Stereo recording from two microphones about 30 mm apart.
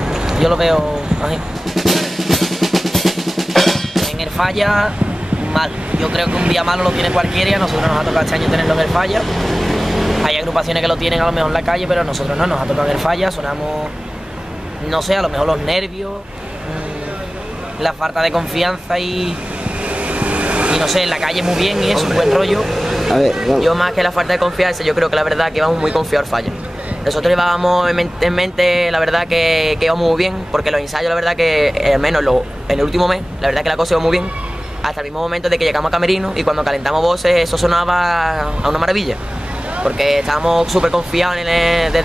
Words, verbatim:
Yo lo veo así. En el Falla, mal. Yo creo que un día malo lo tiene cualquiera y a nosotros nos ha tocado este año tenerlo en el Falla. Hay agrupaciones que lo tienen a lo mejor en la calle, pero a nosotros no, nos ha tocado en el Falla. Sonamos, no sé, a lo mejor los nervios, mmm, la falta de confianza y, y no sé, en la calle muy bien y es un buen rollo. A ver, vamos. Yo más que la falta de confianza, yo creo que la verdad que vamos muy confiados al Falla. Nosotros llevábamos en mente, la verdad que, que íbamos muy bien, porque los ensayos, la verdad que, al menos lo, en el último mes, la verdad que la cosa iba muy bien, hasta el mismo momento de que llegamos a camerino y cuando calentamos voces eso sonaba a una maravilla, porque estábamos súper confiados en el,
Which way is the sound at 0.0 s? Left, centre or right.
Right.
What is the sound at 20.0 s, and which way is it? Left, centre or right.
Vehicle, right.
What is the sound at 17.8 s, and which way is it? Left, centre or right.
Speech, centre.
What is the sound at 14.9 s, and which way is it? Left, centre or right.
Speech, centre.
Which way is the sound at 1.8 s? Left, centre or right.
Centre.